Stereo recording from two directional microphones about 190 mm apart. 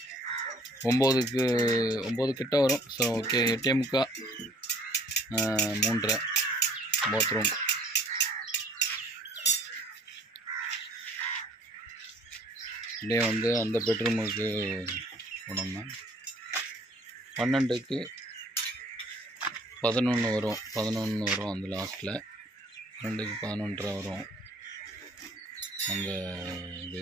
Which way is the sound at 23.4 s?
5° left (ahead or behind).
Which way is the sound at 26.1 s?
5° left (ahead or behind).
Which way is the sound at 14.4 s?
10° left (ahead or behind).